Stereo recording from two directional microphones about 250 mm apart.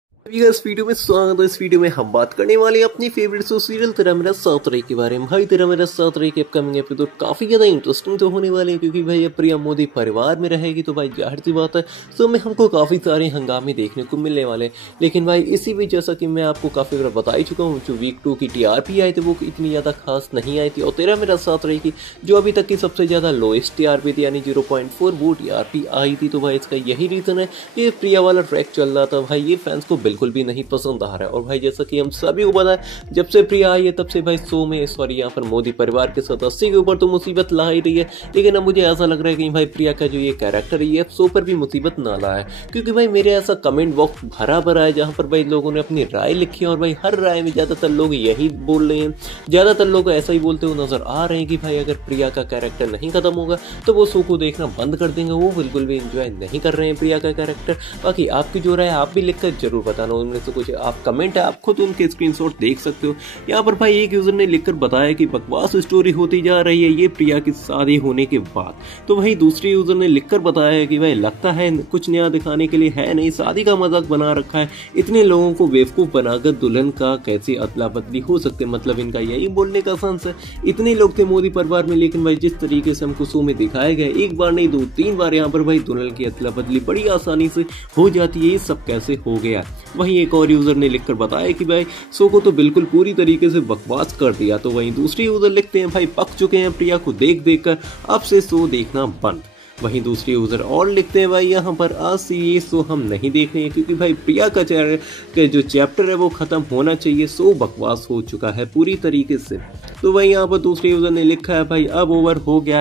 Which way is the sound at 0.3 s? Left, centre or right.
Right.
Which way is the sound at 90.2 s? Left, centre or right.
Right.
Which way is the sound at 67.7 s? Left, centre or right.
Right.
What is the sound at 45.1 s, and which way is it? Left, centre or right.
Speech, right.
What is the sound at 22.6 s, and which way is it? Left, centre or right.
Speech, right.